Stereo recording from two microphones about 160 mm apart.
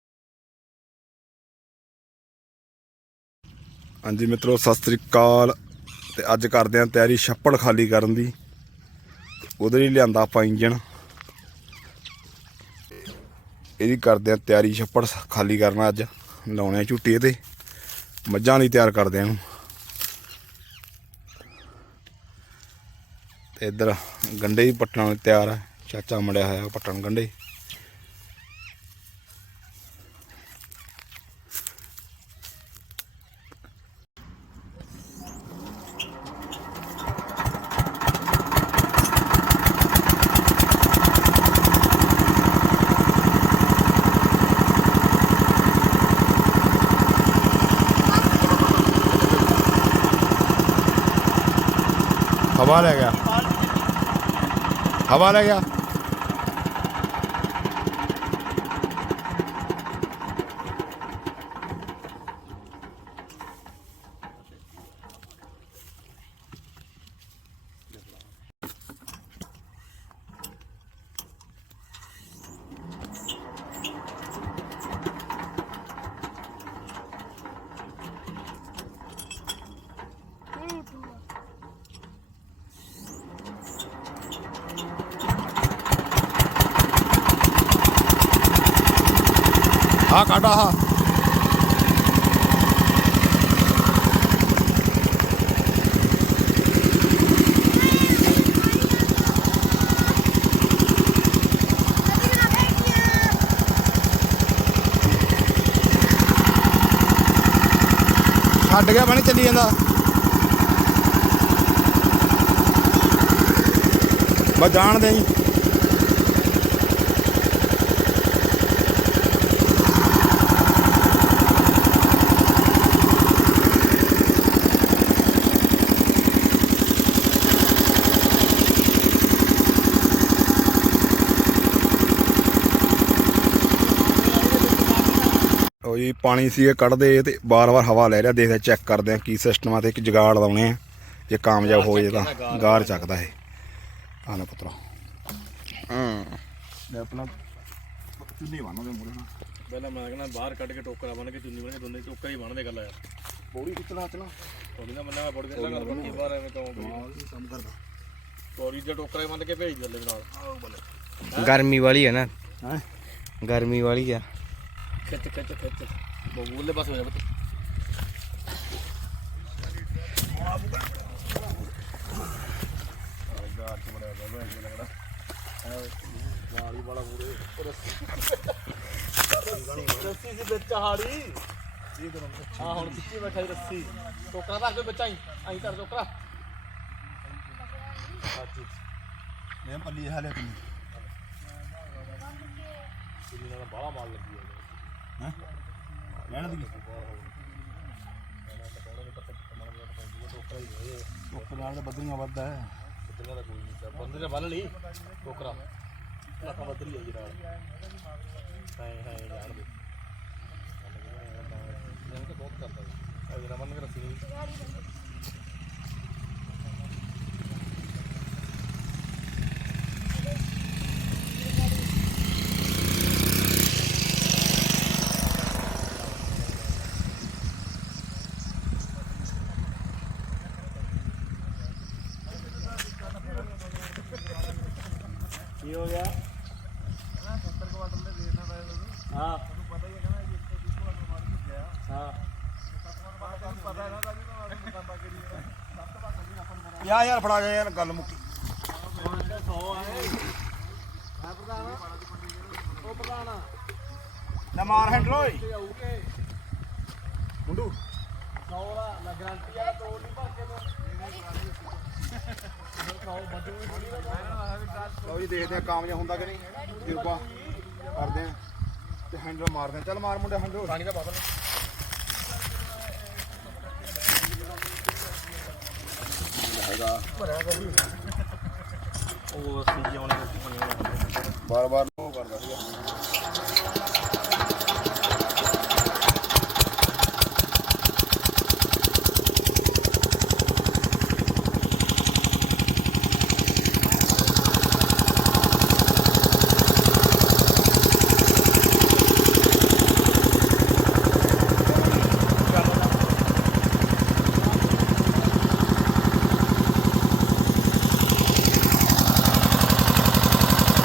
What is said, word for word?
हाँ जी मित्रों सत श्री अकाल। ते अज करदे आं तैयारी छप्पड़ खाली करन दी। उहदे लई लिआंदा आपां इंजन, इहदी करदे आं तैयारी। छप्पड़ खाली करना अज, लाउणे झुट्टी इहदे, मझां लई तैयार करदे आं। ते इधर गंढे भी पट्टण तैयार है, चाचा मड़िया होया पट्टण गंढे। हवा ले गया, हवा ले गया। हाँ काटा हाँ छड्ड गया पानी चली जांदा। बस जान दे। जी पानी सी कढ़दे ते बार बार हवा ले रहा, देखते चैक करते हैं की सिस्टम है। एक जुगाड़ लाने हैं, जे कामयाब हो जाए तो गार चकदा है। आना पुत्रा अपना चुन्नी बन दे मुरे ना, पहले मैं कहना बाहर कट के टोकरा बन के चुन्नी बन के दोने टोकरा ही बन दे। गल यार पौड़ी कितना चला पौड़ी ना बंदा पड़ गया गल बार एवें तो काम करदा। ਤੋਰੀ ਦੇ ਟੋਕਰੇ ਬੰਨ ਕੇ ਭੇਜ ਦਿੰਦੇ ਨਾਲ। ਗਰਮੀ ਵਾਲੀ ਹੈ ਨਾ, ਹਾਂ ਗਰਮੀ ਵਾਲੀ ਆ। ਖਿੱਚ ਖਿੱਚ ਖਿੱਚ ਬਬੂਲੇ ਪਾਸ ਹੋ ਜਾ ਬੱਤ। ਵਾਲੀ ਵਾਲਾ ਪੂਰੇ ਰੱਸੀ ਸੀ ਵਿੱਚ ਹਾੜੀ। ਹਾਂ ਹੁਣ ਪਿੱਛੇ ਬੈਠਾ ਰੱਸੀ ਟੋਕਰਾ ਧਰ ਕੇ ਬੱਚਾ ਹੀ ਆਈ ਧਰ ਟੋਕਰਾ। ਮੈਂ ਪੱਲੀ ਹਾਲੇ ਤੂੰ ਕਿੰਨੀ ਨਾਲ ਬਾਹਲਾ ਮਾਰ ਲੱਗੀ ਹੈ ਹੈ ਲੈਣ ਦੀ ਟੋਕਰਾ ਨਾਲ ਤਾਂ ਬੱਦਰੀਆਂ ਵੱਧਦਾ ਹੈ। ਬੱਦਰੀਆਂ ਦਾ ਕੋਈ ਨਹੀਂ ਬੰਦੇ ਨੇ ਬੰਨ ਲਈ ਟੋਕਰਾ ਲੱਖਾਂ ਬੱਦਰੀ ਹੈ ਜੀ ਨਾਲ ਹੈ ਹੈ ਜਾਣ ਦੇ ਜਨ ਤਾਂ ਬਹੁਤ ਕਰਦਾ ਹੈ ਜਿਹੜਾ ਬੰਨ ਕੇ ਰੱਖੀ ਕੀ ਹੋ ਗਿਆ ਸੱਤਰ ਕੁਆਟਰ ਦੇ ਦੇਣਾ ਪਏ ਤੁਹਾਨੂੰ। ਹਾਂ ਤੁਹਾਨੂੰ ਪਤਾ ਹੀ ਹੈ ਕਹਿੰਦਾ ਜੀ ਇੱਥੇ ਵੀਹ ਕੁਆਟਰ ਮਾਰ ਕੇ ਗਿਆ। ਹਾਂ ਤੁਹਾਨੂੰ ਪਤਾ ਹੈ ਨਾ ਤਾਂ ਜੀ ਤਾਂ ਬਾਕੀ ਦੀ ਸੱਤ ਬਾਤ ਨਹੀਂ ਆਪਾਂ ਨੂੰ ਯਾਰ ਯਾਰ ਫੜਾ ਜਾ ਯਾਰ ਗੱਲ ਮੁੱਕੀ। ਸੌ ਆਏ ਹੈ ਪ੍ਰਧਾਨ ਉਹ ਪ੍ਰਧਾਨ ਨਾ ਮਾਰ ਹੈਂਡਲ ਓਏ ਆਉਗੇ ਮੁੰਡੂ ਸੌ ਦਾ ਗਾਰੰਟੀ ਆ ਤੋੜ ਨਹੀਂ ਭਰ ਕੇ ਲਓ ਜੀ ਦੇਖਦੇ ਆ ਕਾਮਯਾਬ ਹੁੰਦਾ ਕਿ ਨਹੀਂ। ਫਿਰ ਆਪਾਂ ਕਰਦੇ ਆ ਤੇ ਹੈਂਡਲ ਮਾਰਦੇ ਆ। ਚੱਲ ਮਾਰ ਮੁੰਡੇ ਹੈਂਡਲ ਪਾਣੀ ਦਾ ਬਾਬਲ ਹੈਗਾ ਭਰਿਆ ਕਰ ਉਹ ਸੀ ਜਿਉਣੇ ਬਾਰ ਬਾਰ ਉਹ ਕਰਦਾ ਸੀਗਾ।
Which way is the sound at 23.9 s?
Centre (ahead or behind).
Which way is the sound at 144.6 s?
30° left (ahead or behind).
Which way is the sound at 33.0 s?
Centre (ahead or behind).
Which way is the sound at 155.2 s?
75° left (ahead or behind).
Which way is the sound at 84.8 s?
20° left (ahead or behind).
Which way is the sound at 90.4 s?
15° left (ahead or behind).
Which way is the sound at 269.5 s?
20° left (ahead or behind).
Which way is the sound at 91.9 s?
20° left (ahead or behind).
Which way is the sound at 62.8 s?
15° left (ahead or behind).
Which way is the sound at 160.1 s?
20° left (ahead or behind).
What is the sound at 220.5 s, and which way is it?
Vehicle, 75° left (ahead or behind).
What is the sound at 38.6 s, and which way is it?
Engine, 20° left (ahead or behind).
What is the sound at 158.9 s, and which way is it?
Speech, 40° left (ahead or behind).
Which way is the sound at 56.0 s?
Centre (ahead or behind).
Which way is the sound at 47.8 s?
20° left (ahead or behind).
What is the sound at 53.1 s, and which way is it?
Vehicle, 20° left (ahead or behind).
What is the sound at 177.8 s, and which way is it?
Speech, 20° left (ahead or behind).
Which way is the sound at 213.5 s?
Centre (ahead or behind).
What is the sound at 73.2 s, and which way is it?
Music, 20° left (ahead or behind).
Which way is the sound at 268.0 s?
20° left (ahead or behind).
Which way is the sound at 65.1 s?
40° left (ahead or behind).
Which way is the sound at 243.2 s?
10° right (ahead or behind).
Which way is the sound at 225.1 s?
25° left (ahead or behind).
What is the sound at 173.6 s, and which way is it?
Vehicle, centre (ahead or behind).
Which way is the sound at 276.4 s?
35° left (ahead or behind).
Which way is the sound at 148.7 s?
10° left (ahead or behind).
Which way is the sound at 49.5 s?
20° left (ahead or behind).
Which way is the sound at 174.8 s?
Centre (ahead or behind).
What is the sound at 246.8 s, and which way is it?
Speech, centre (ahead or behind).